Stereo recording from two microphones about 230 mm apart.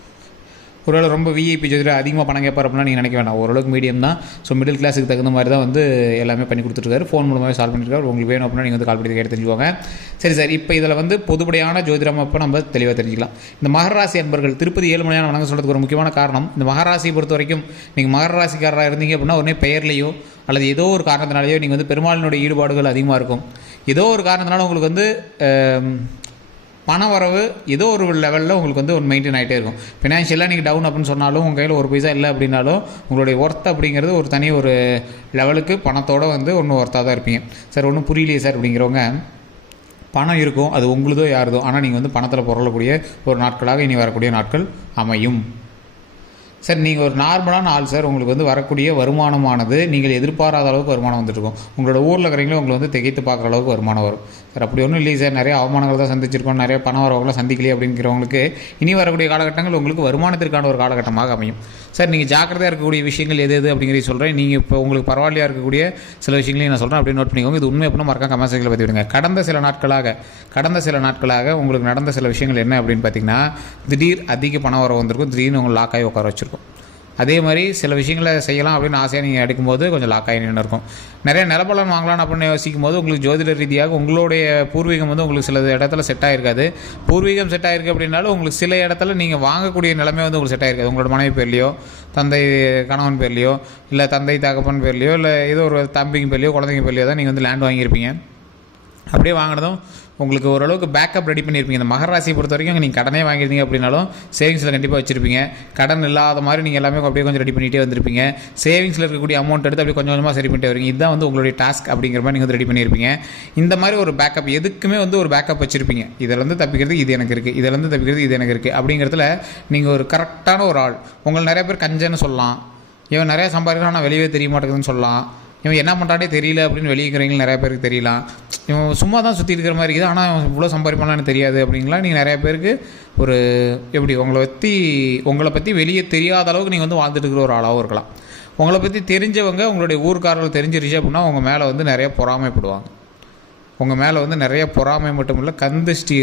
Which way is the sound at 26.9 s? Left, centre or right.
Left.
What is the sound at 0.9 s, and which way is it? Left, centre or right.
A man's voice, left.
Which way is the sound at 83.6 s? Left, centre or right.
Left.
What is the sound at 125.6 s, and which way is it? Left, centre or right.
Mantra, left.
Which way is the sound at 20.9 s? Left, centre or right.
Left.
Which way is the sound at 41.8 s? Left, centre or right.
Left.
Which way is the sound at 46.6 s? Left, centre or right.
Left.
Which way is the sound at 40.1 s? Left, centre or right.
Left.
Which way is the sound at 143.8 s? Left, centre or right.
Left.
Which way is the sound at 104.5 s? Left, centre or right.
Left.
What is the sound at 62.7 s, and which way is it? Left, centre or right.
Speech, left.